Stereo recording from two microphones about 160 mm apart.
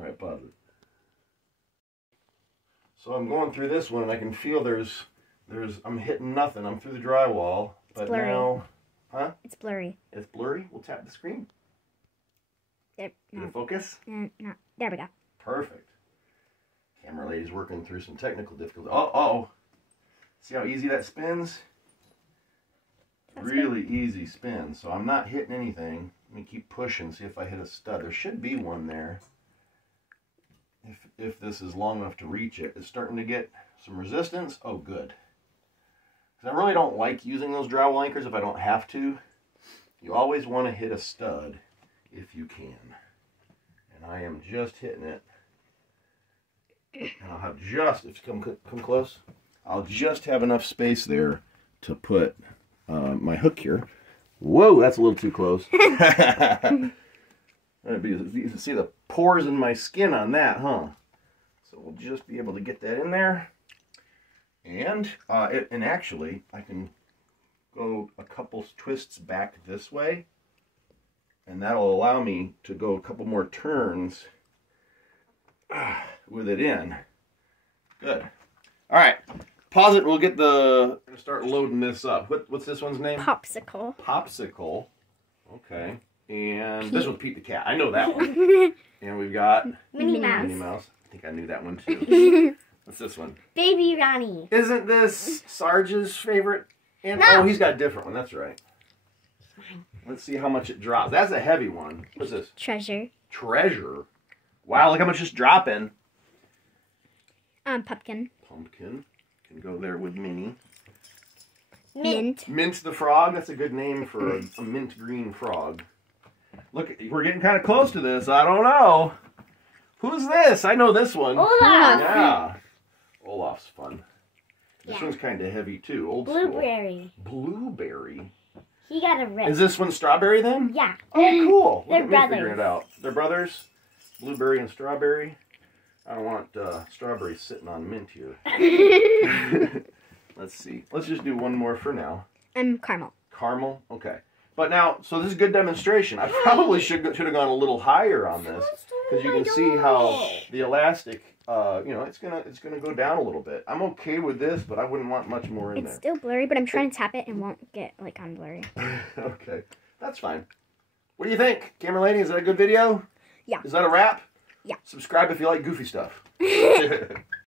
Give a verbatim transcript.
Alright, pause it. So I'm going through this one and I can feel there's, there's, I'm hitting nothing. I'm through the drywall. It's but blurry. Now, huh? It's blurry. It's blurry? We'll tap the screen. There, no. Did it focus? No, no. There we go. Perfect. Camera lady's working through some technical difficulty. Oh, uh oh. See how easy that spins? That's really good. Easy spin. So I'm not hitting anything. Let me keep pushing, see if I hit a stud. There should be one there. If, if this is long enough to reach it. It's starting to get some resistance. Oh, good. Because I really don't like using those drywall anchors if I don't have to. You always want to hit a stud if you can. And I am just hitting it. And I'll have just, if you come, come close, I'll just have enough space there to put uh, my hook here. Whoa, that's a little too close. You can see the pores in my skin on that, huh? So we'll just be able to get that in there. And, uh, it, and actually, I can go a couple twists back this way. And that'll allow me to go a couple more turns uh, with it in. Good. All right. Pause it. We'll get the... I'm going to start loading this up. What, what's this one's name? Popsicle. Popsicle. Okay. And Pete. This one's Pete the Cat. I know that one. And we've got... Minnie Mouse. Minnie Mouse. I think I knew that one too. What's this one? Baby Ronnie. Isn't this Sarge's favorite? And, no. Oh, he's got a different one. That's right. Let's see how much it drops. That's a heavy one. What's this? Treasure. Treasure? Wow, look how much it's dropping. Um, pumpkin. Pumpkin. Can go there with Minnie. Mint. Mint the frog. That's a good name for a, a mint green frog. Look, we're getting kind of close to this. I don't know. Who's this? I know this one. Olaf. Yeah. Olaf's fun. This yeah. one's kind of heavy too. Old Blueberry. School. Blueberry. He got a rip. Is this one strawberry then? Yeah. Oh, cool. They're Look at brothers. Me figuring it out. They're brothers. Blueberry and strawberry. I don't want uh, strawberry sitting on mint here. Let's see. Let's just do one more for now. Um, caramel. Caramel? Okay. But now, so this is a good demonstration. I probably should should have gone a little higher on this because you can see how the elastic, uh, you know, it's gonna it's gonna go down a little bit. I'm okay with this, but I wouldn't want much more in it's there. It's still blurry, but I'm trying to tap it and won't get like on blurry. Okay, that's fine. What do you think, camera lady? Is that a good video? Yeah. Is that a wrap? Yeah. Subscribe if you like goofy stuff.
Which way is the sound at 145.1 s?
20° left (ahead or behind).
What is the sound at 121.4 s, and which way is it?
A child's voice, 40° left (ahead or behind).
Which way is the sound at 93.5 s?
50° left (ahead or behind).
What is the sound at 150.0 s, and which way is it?
Speech, 45° left (ahead or behind).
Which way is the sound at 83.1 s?
Centre (ahead or behind).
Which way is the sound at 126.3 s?
35° left (ahead or behind).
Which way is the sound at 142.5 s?
5° left (ahead or behind).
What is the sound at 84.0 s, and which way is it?
Speech, 20° left (ahead or behind).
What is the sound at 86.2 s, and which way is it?
Speech, 15° left (ahead or behind).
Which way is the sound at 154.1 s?
15° left (ahead or behind).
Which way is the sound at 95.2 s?
Centre (ahead or behind).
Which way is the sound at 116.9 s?
20° left (ahead or behind).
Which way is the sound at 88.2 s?
Centre (ahead or behind).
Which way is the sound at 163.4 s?
Centre (ahead or behind).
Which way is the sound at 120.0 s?
10° left (ahead or behind).